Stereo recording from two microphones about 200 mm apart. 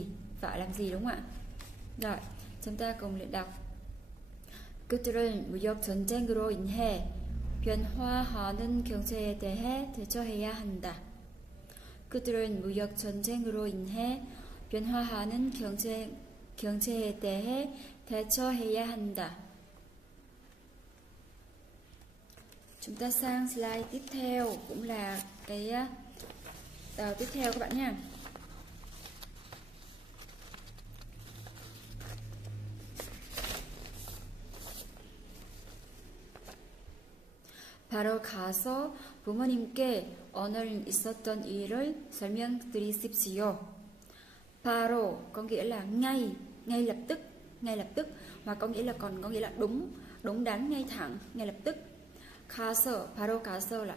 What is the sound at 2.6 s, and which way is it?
A woman's voice, 5° left (ahead or behind).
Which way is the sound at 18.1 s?
5° left (ahead or behind).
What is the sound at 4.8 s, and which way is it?
A woman's voice, 5° left (ahead or behind).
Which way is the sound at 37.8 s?
5° left (ahead or behind).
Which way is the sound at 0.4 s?
5° left (ahead or behind).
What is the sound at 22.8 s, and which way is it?
A woman's voice, 5° left (ahead or behind).